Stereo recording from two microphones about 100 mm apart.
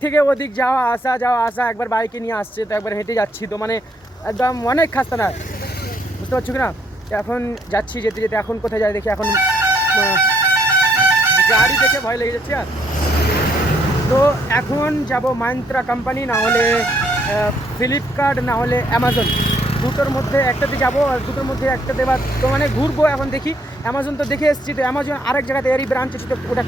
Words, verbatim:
থেকে ওদিক যাওয়া আসা যাওয়া আসা, একবার বাইকে নিয়ে আসছে তো একবার হেঁটে যাচ্ছি, তো মানে একদম অনেক খাস্তা না, বুঝতে পারছো কিনা। এখন যাচ্ছি যেতে যেতে, এখন কোথায় যাই দেখি, এখন গাড়ি দেখে ভয় লেগে যাচ্ছে। আর তো এখন যাব মাইন্ত্রা কোম্পানি, না হলে ফ্লিপকার্ট, না হলে অ্যামাজন, দুটোর মধ্যে একটাতে যাবো, আর দুটোর মধ্যে একটাতে বা তো মানে ঘুরবো। এখন দেখি অ্যামাজন তো দেখে এসেছি, তো অ্যামাজন আরেক জায়গাতে এরই ব্রাঞ্চ আছে, তো ওটা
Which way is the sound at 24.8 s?
20° left (ahead or behind).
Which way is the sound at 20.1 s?
30° left (ahead or behind).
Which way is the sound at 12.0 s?
30° left (ahead or behind).